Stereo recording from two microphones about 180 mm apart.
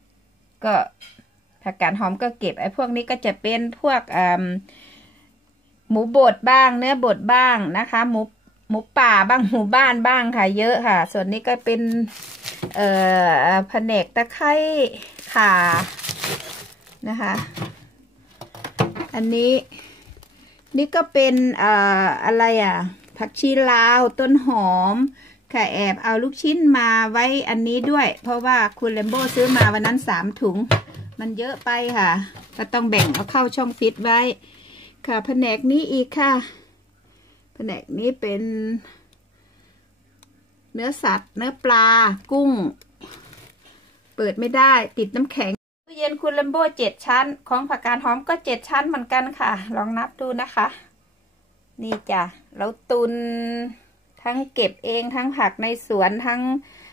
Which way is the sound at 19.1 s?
20° left (ahead or behind).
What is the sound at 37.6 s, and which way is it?
Speech, 15° left (ahead or behind).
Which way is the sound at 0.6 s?
5° left (ahead or behind).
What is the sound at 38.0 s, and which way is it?
Speech, 15° left (ahead or behind).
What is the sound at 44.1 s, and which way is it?
Speech, 25° left (ahead or behind).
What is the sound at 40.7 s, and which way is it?
Speech, 25° left (ahead or behind).